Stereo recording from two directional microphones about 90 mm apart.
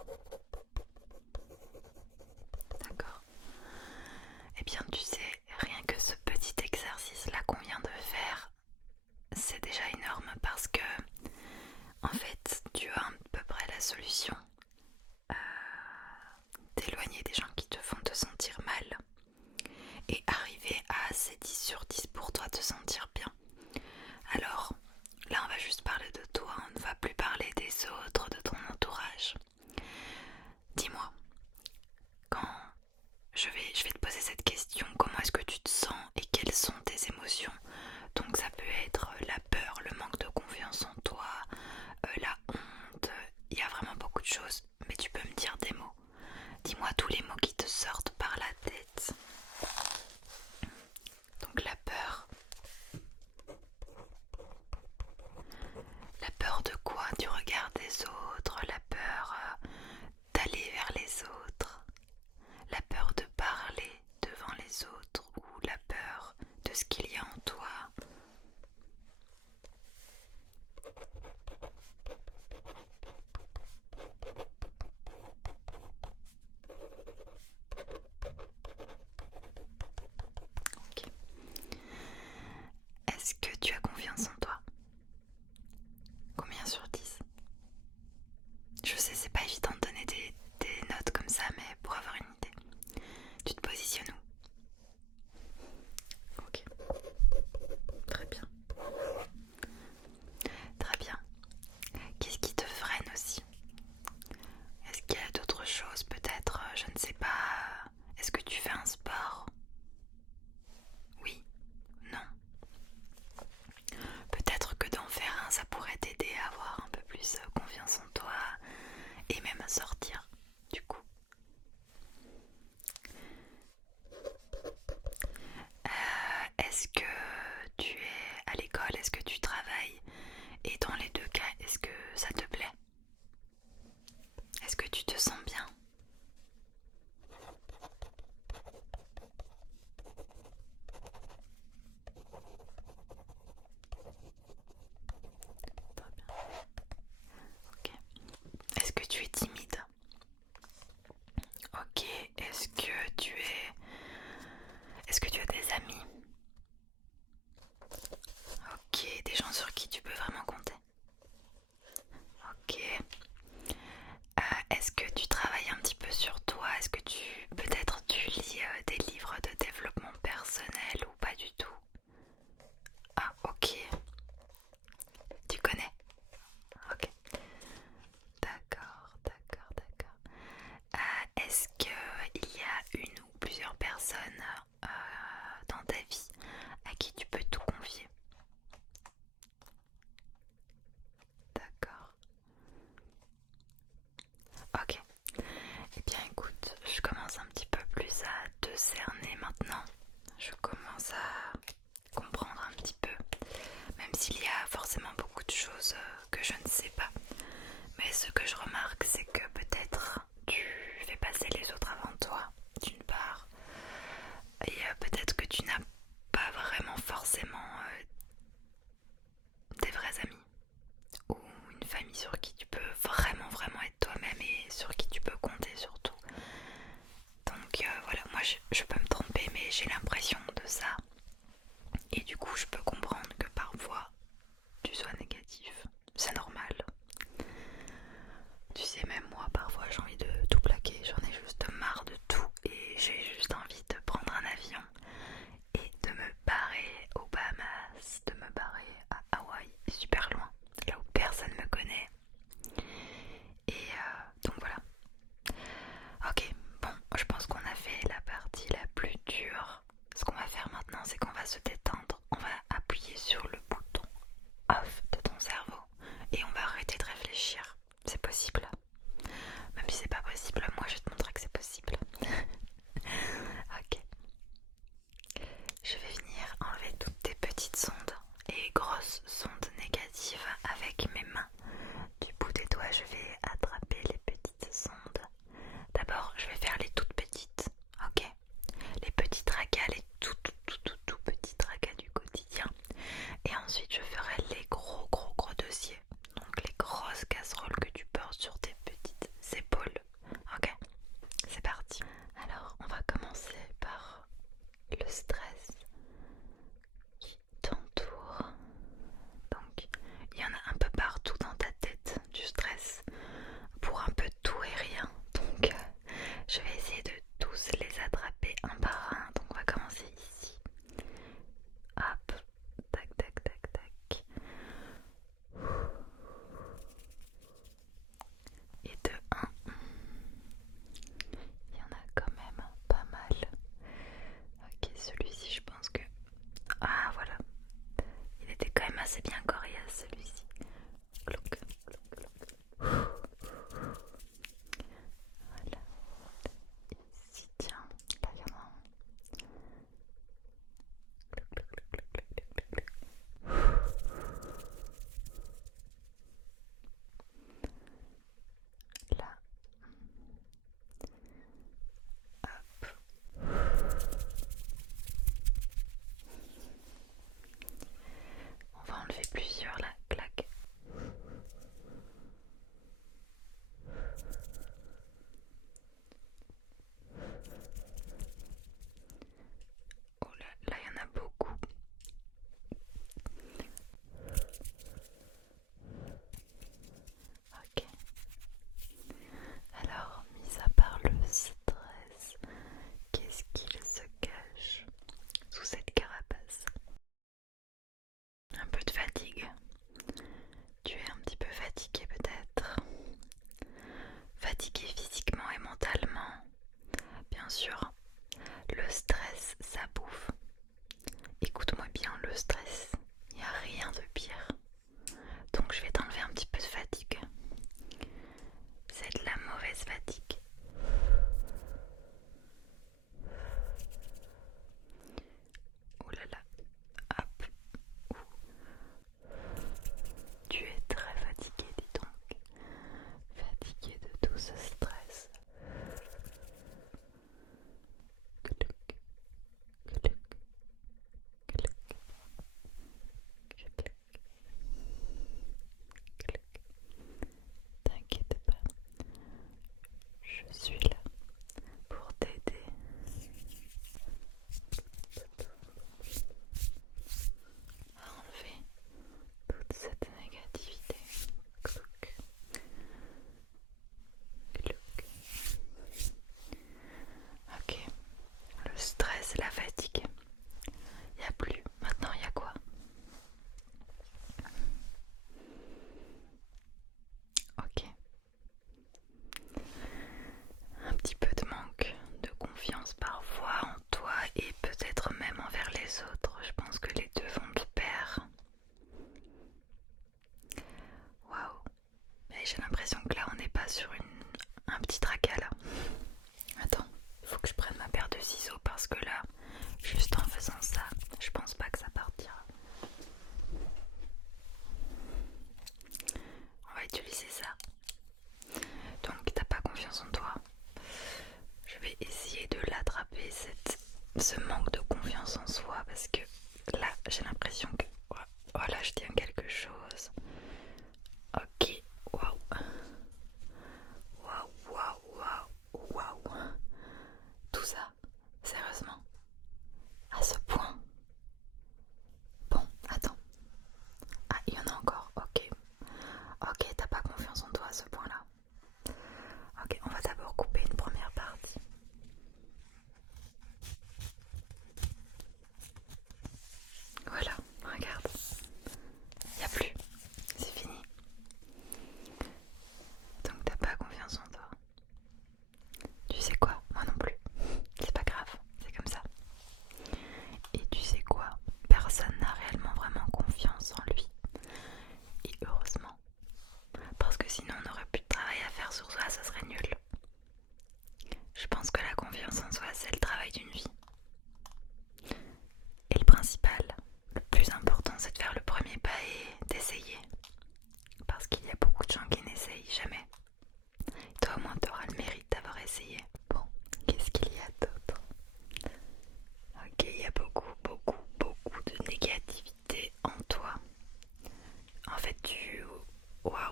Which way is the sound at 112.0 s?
Centre (ahead or behind).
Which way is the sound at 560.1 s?
30° right (ahead or behind).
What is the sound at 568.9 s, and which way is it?
Whispering, 20° right (ahead or behind).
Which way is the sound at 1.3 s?
35° left (ahead or behind).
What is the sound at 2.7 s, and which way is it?
Whispering, 5° left (ahead or behind).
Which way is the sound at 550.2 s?
40° left (ahead or behind).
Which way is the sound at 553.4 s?
5° right (ahead or behind).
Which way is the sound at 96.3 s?
15° left (ahead or behind).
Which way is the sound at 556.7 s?
35° right (ahead or behind).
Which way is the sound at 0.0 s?
55° left (ahead or behind).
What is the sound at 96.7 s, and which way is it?
Writing, 45° left (ahead or behind).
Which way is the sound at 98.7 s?
45° left (ahead or behind).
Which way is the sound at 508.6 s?
Centre (ahead or behind).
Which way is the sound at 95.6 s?
5° left (ahead or behind).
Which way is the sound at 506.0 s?
Centre (ahead or behind).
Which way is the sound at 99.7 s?
Centre (ahead or behind).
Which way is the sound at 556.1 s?
90° right.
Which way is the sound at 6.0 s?
20° left (ahead or behind).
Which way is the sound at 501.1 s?
5° left (ahead or behind).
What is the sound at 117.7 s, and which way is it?
Whispering, 15° left (ahead or behind).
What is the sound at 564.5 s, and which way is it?
Whispering, centre (ahead or behind).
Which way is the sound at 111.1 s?
5° left (ahead or behind).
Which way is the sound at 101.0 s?
Centre (ahead or behind).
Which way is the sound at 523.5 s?
15° right (ahead or behind).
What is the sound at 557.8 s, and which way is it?
Whispering, 5° right (ahead or behind).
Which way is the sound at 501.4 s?
15° left (ahead or behind).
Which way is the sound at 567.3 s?
Centre (ahead or behind).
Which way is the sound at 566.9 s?
15° left (ahead or behind).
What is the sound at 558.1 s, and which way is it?
Whispering, 10° left (ahead or behind).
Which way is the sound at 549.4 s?
Centre (ahead or behind).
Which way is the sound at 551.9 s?
5° left (ahead or behind).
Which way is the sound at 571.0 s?
5° right (ahead or behind).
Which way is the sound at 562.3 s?
85° right.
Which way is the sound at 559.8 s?
10° right (ahead or behind).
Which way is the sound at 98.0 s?
15° left (ahead or behind).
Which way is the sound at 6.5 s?
5° left (ahead or behind).